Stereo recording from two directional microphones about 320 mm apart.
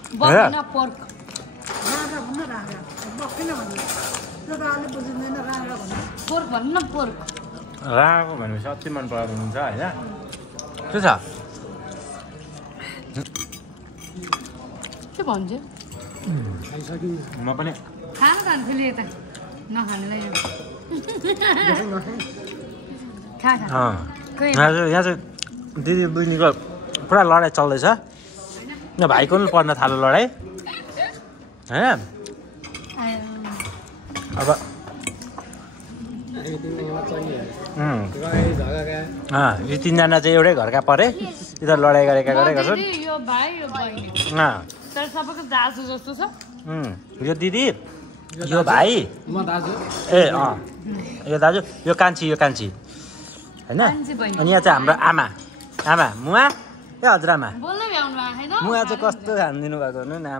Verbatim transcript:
बक्किन Perk रागा भन्न रागा बक्किन भन्नु त्यो त अलि बुझिँदैन रागा भन्नु पर्क भन्न पर्क रागाको भनेपछि अति मन पराउनु हुन्छ हैन के छ के भन्छ खाइसकि म पनि खान खान्छु ले त नखानेलाई खा खा अ यहाँ यहाँ चाहिँ दिदी बहिनीको पुरा लडाई चल्दैछ न भाइको पनि पर्न थाल्यो लडाई हैन अब यो तीनजना चाहिँ एउटै घरका परे इधर लडाई गरेका गरे गर्छन् यो भाइ यो बहिनी अ तर सबैको दाजु जस्तो छ यो दिदी यो भाइ म दाजु ए अ यो दाजु यो कान्छी यो कान्छी हैन अनि यहाँ चाहिँ हाम्रो आमा आमा मुवा ए हजुरआमा बोल्नै भ्याउनु हैन मुवा चाहिँ कस्तो खान दिनु भएको न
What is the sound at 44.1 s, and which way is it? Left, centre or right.
Speech, centre.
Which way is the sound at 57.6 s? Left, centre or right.
Centre.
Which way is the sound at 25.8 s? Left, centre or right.
Centre.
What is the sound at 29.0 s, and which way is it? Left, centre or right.
A man's voice, centre.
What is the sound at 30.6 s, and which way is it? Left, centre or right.
Music, left.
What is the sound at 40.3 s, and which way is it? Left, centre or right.
A woman's voice, centre.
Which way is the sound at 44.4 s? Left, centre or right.
Centre.